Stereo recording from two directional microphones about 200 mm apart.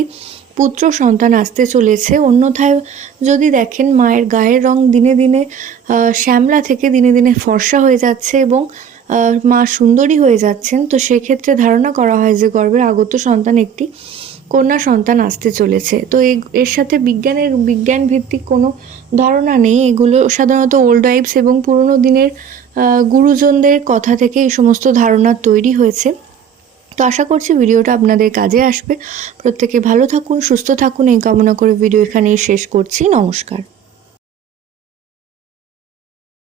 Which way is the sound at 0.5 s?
40° right (ahead or behind).